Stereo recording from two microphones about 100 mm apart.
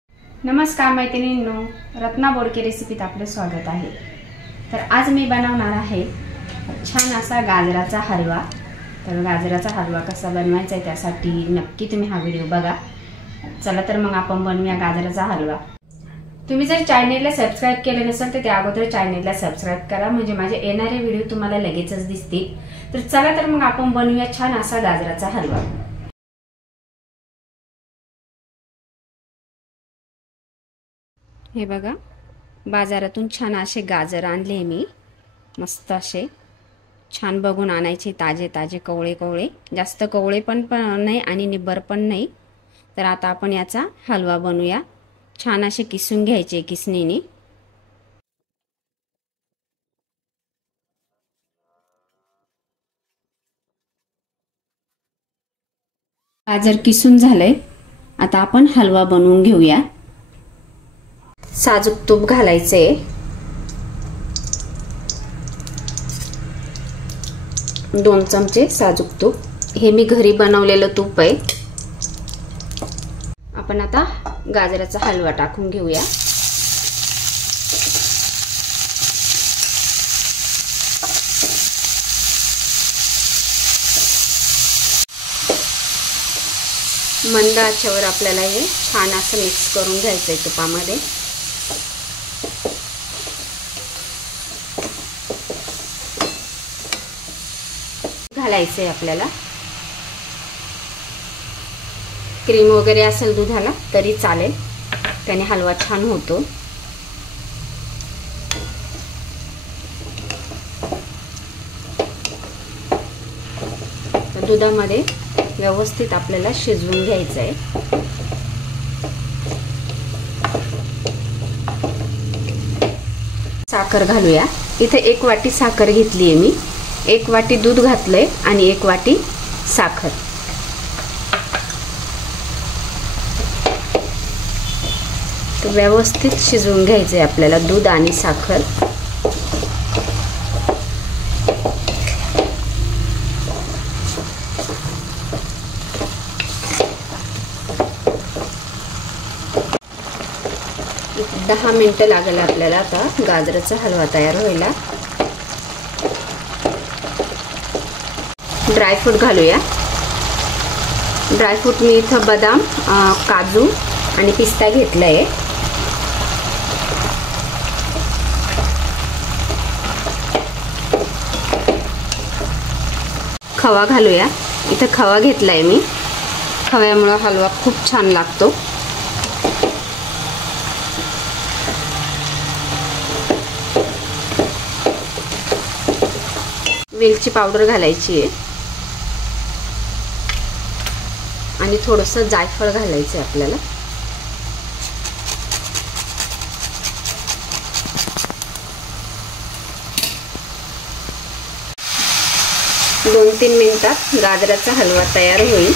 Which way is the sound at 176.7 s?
30° left (ahead or behind).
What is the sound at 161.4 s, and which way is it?
Speech, 25° left (ahead or behind).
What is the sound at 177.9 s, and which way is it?
Speech, 45° left (ahead or behind).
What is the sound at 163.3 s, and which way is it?
Frying, 35° left (ahead or behind).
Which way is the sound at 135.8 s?
20° left (ahead or behind).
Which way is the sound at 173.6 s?
20° left (ahead or behind).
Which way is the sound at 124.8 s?
25° left (ahead or behind).